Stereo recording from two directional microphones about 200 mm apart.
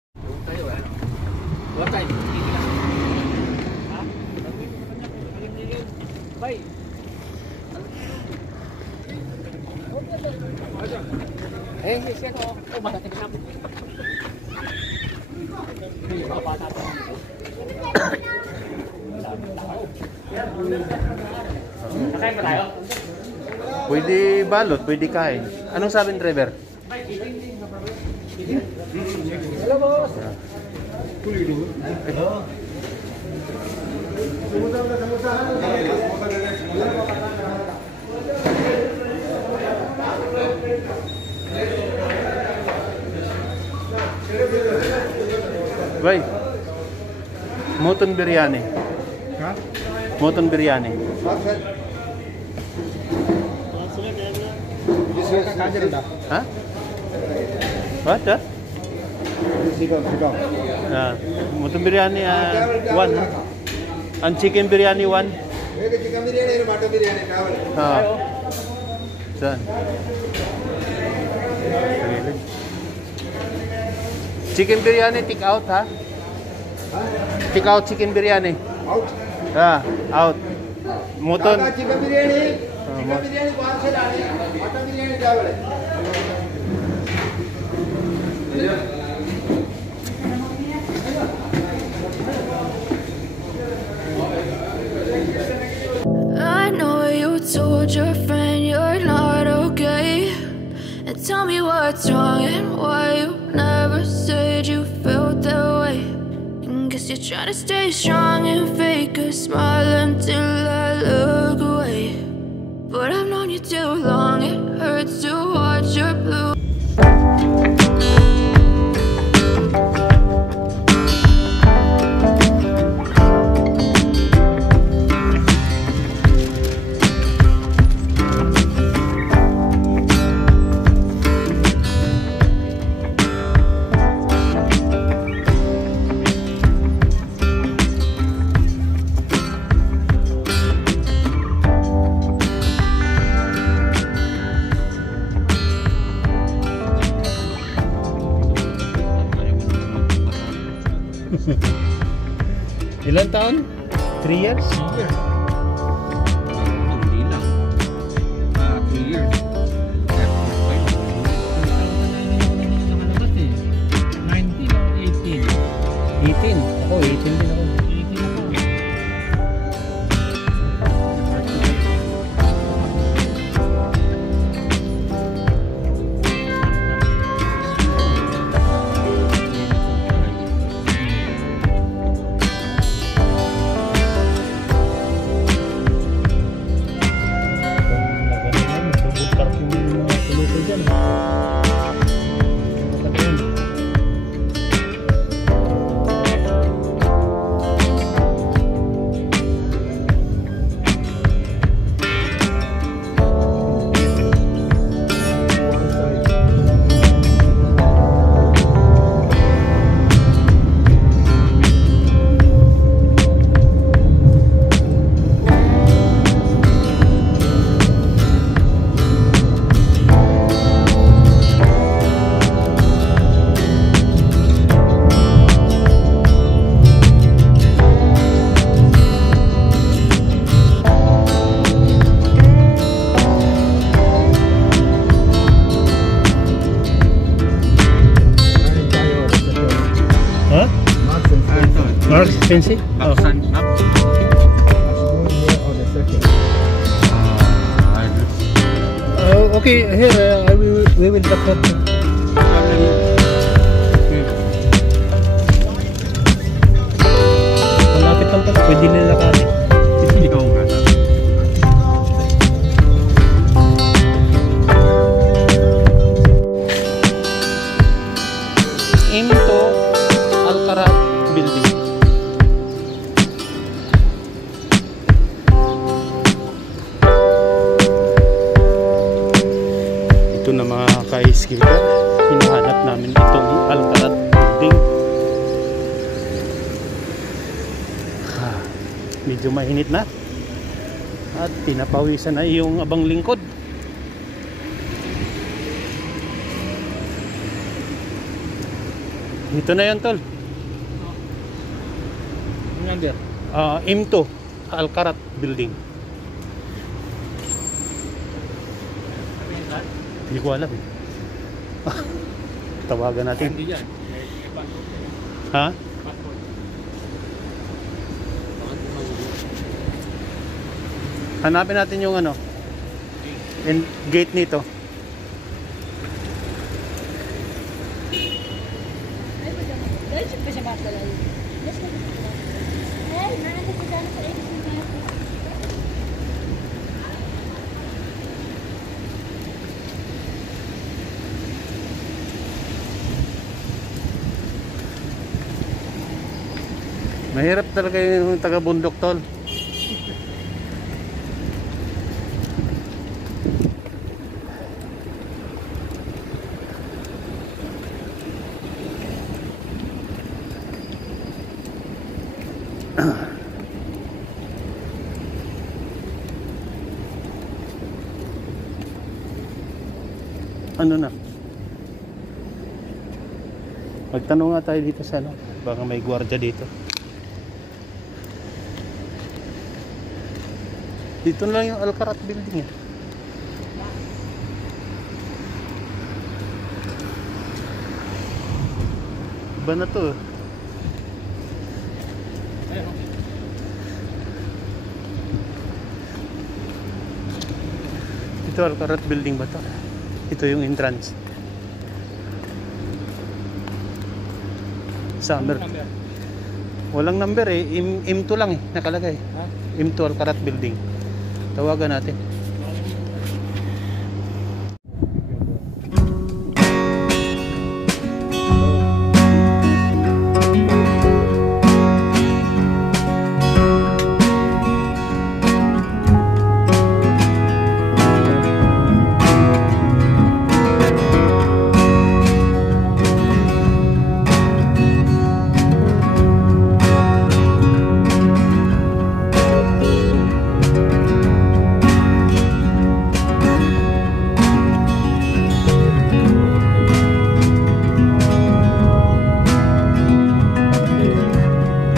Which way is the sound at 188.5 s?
Centre (ahead or behind).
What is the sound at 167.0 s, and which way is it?
Music, centre (ahead or behind).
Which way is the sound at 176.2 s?
Centre (ahead or behind).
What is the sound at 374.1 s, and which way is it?
Speech, 20° right (ahead or behind).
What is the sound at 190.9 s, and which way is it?
Music, centre (ahead or behind).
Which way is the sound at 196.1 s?
Centre (ahead or behind).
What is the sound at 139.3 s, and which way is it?
Music, centre (ahead or behind).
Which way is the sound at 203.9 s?
Centre (ahead or behind).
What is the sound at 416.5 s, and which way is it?
Music, centre (ahead or behind).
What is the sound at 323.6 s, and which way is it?
Speech, 10° right (ahead or behind).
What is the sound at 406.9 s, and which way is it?
Speech, 15° right (ahead or behind).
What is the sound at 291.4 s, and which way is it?
Speech, 20° right (ahead or behind).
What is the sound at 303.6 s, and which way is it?
Speech, 5° right (ahead or behind).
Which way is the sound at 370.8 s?
15° right (ahead or behind).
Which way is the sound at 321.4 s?
10° right (ahead or behind).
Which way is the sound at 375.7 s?
30° right (ahead or behind).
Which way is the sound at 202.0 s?
Centre (ahead or behind).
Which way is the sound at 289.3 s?
15° right (ahead or behind).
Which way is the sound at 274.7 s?
Centre (ahead or behind).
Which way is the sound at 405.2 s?
10° right (ahead or behind).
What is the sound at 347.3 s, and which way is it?
Speech, 10° right (ahead or behind).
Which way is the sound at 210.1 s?
Centre (ahead or behind).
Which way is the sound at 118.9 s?
Centre (ahead or behind).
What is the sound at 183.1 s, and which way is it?
Music, centre (ahead or behind).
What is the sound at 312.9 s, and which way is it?
Speech, 15° right (ahead or behind).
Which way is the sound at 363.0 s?
15° right (ahead or behind).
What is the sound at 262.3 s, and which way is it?
Music, centre (ahead or behind).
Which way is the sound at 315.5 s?
5° right (ahead or behind).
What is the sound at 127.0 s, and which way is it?
Music, centre (ahead or behind).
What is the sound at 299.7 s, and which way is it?
Speech, 5° right (ahead or behind).